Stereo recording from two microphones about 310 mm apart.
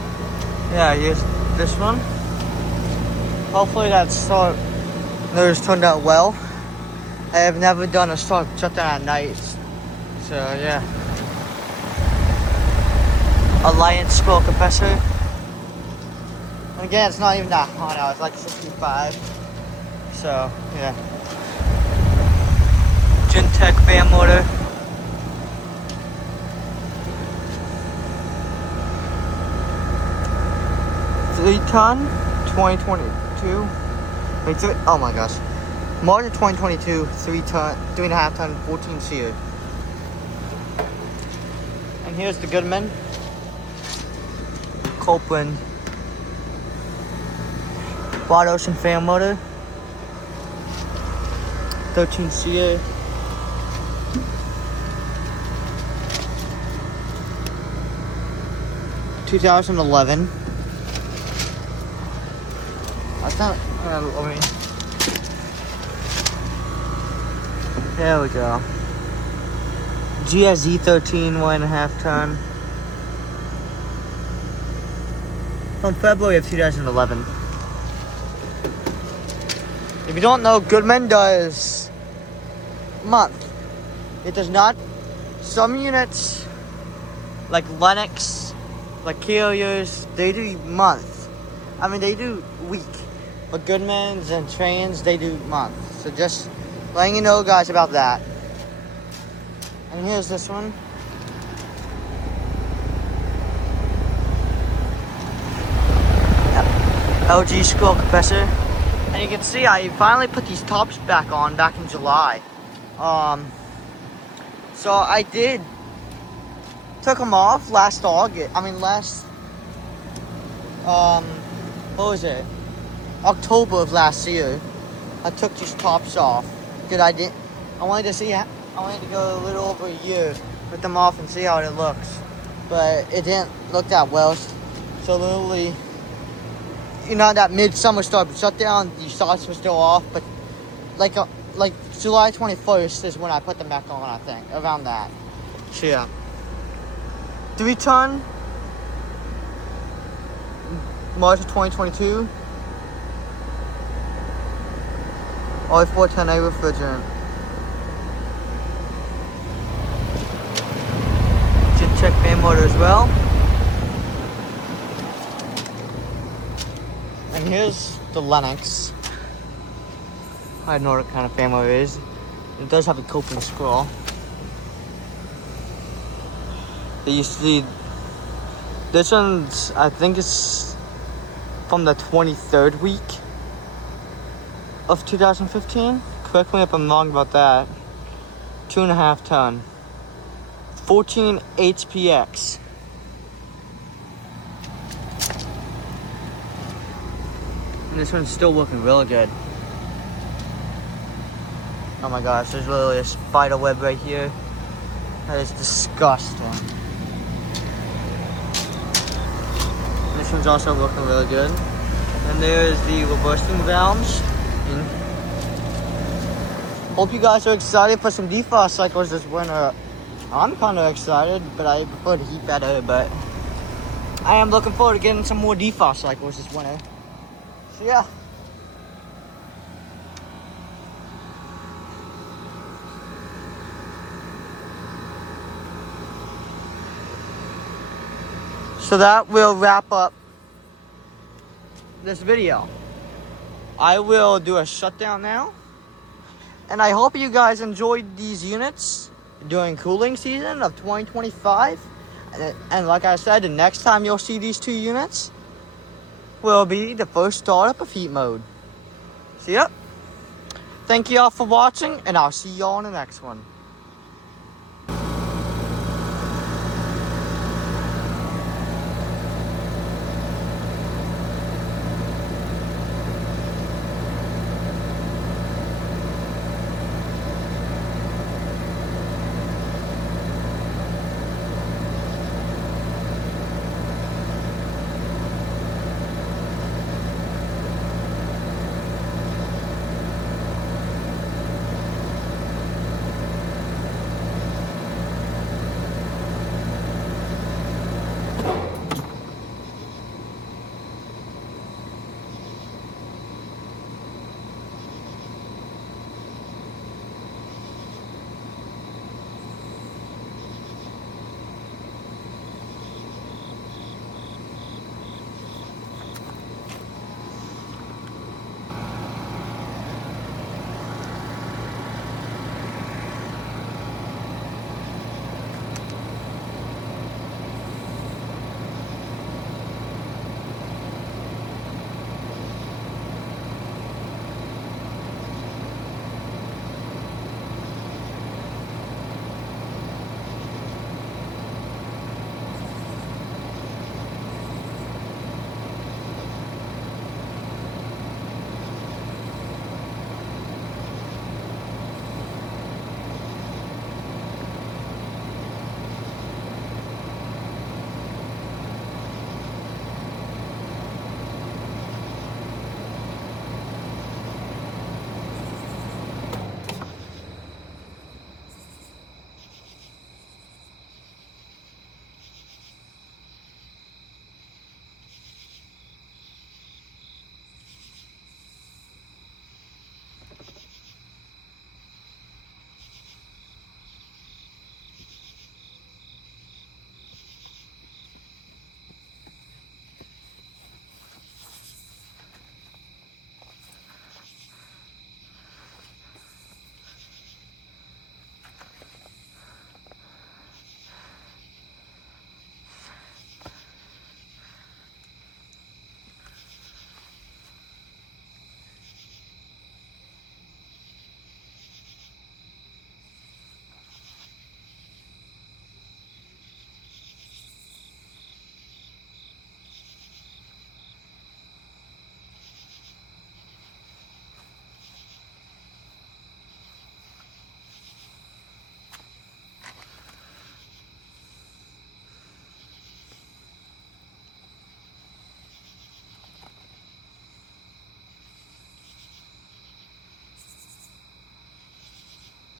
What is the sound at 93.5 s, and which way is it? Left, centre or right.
Speech, centre.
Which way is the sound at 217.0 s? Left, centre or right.
Centre.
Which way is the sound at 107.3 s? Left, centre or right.
Centre.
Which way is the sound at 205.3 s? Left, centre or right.
Centre.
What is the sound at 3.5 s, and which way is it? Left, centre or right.
Speech, centre.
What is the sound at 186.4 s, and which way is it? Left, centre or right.
Speech, right.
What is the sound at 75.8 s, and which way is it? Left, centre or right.
Speech, centre.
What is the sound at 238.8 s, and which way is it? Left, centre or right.
Speech, centre.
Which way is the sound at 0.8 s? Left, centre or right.
Centre.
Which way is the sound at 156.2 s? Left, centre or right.
Centre.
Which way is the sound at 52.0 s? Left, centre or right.
Centre.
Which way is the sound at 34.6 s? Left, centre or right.
Centre.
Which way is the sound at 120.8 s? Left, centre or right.
Right.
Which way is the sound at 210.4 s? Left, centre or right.
Centre.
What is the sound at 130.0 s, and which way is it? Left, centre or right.
Speech, centre.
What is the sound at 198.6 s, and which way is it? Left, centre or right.
Speech, right.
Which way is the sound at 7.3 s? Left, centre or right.
Centre.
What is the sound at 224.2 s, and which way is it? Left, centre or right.
Speech, right.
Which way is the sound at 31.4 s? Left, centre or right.
Centre.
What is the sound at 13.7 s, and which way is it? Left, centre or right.
Speech, centre.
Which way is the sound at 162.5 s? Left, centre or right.
Centre.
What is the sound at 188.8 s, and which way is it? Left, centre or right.
Speech, right.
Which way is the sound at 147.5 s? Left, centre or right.
Centre.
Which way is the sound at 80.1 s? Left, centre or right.
Centre.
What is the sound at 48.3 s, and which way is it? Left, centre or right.
Speech, centre.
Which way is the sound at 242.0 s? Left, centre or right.
Right.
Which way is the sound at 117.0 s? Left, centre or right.
Centre.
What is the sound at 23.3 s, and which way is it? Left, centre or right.
Speech, centre.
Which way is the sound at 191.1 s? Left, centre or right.
Right.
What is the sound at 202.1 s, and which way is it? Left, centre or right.
Speech, centre.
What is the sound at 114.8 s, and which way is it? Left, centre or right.
Speech, centre.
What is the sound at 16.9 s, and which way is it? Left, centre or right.
Speech, centre.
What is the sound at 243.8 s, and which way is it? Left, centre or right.
Speech, right.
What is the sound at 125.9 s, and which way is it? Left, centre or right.
Speech, centre.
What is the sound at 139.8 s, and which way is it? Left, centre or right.
Speech, centre.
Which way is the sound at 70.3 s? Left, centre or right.
Centre.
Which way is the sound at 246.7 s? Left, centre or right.
Centre.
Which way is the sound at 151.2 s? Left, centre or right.
Centre.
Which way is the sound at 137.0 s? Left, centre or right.
Centre.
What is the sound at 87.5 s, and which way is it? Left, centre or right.
Speech, centre.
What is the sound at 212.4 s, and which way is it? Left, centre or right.
Speech, centre.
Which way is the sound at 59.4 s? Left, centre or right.
Right.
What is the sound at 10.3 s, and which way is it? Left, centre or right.
A man's voice, centre.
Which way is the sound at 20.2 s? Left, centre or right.
Centre.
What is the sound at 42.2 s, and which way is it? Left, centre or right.
Speech, centre.